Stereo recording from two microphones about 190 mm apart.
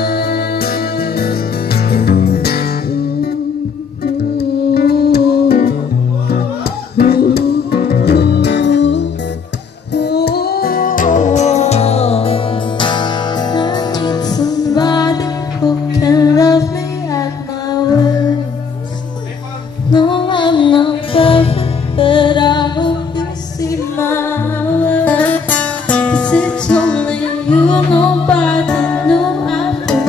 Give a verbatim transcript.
Nobody knew I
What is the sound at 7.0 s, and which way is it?
Music, 55° left (ahead or behind).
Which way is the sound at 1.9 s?
55° left (ahead or behind).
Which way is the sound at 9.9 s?
60° left (ahead or behind).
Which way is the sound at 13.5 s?
20° left (ahead or behind).